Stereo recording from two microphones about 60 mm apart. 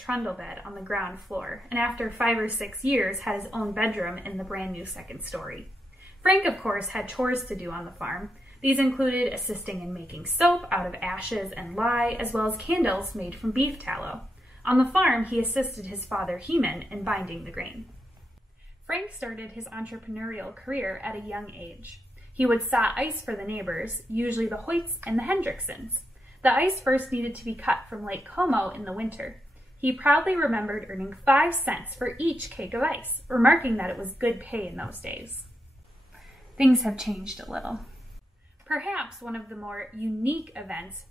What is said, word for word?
trundle bed on the ground floor, and after five or six years had his own bedroom in the brand new second story. Frank, of course, had chores to do on the farm. These included assisting in making soap out of ashes and lye, as well as candles made from beef tallow. On the farm, he assisted his father, Heman, in binding the grain. Frank started his entrepreneurial career at a young age. He would saw ice for the neighbors, usually the Hoyts and the Hendricksons. The ice first needed to be cut from Lake Como in the winter. He proudly remembered earning five cents for each cake of ice, remarking that it was good pay in those days. Things have changed a little. Perhaps one of the more unique events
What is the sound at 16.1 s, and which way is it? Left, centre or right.
Speech, centre.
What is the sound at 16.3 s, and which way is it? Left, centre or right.
A woman's voice, right.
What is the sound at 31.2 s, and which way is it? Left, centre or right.
A woman's voice, right.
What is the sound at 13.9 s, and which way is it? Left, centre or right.
A woman's voice, right.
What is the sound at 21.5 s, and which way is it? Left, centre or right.
A woman's voice, right.